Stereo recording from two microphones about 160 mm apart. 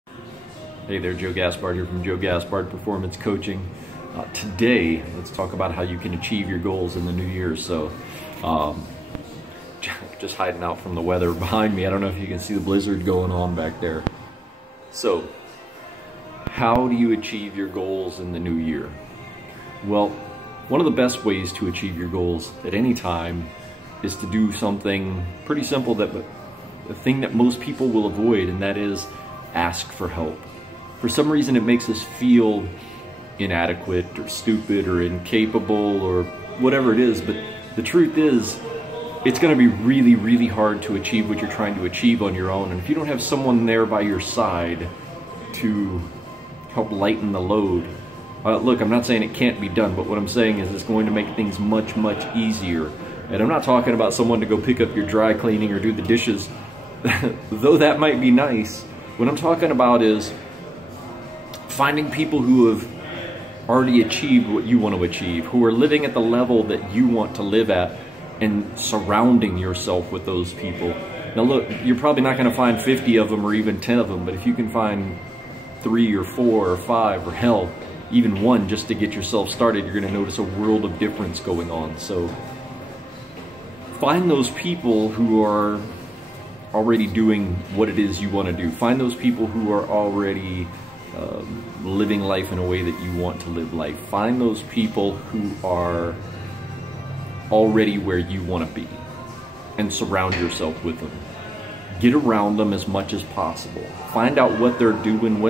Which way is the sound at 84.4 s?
10° right (ahead or behind).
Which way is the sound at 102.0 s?
5° right (ahead or behind).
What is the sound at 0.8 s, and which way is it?
Speech, 10° right (ahead or behind).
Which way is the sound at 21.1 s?
10° right (ahead or behind).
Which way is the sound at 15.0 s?
15° right (ahead or behind).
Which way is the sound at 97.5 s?
10° right (ahead or behind).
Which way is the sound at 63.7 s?
10° right (ahead or behind).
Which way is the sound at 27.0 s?
10° right (ahead or behind).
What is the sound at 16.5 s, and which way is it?
Speech, 10° right (ahead or behind).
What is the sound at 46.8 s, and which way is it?
Speech, 10° right (ahead or behind).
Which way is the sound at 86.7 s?
5° right (ahead or behind).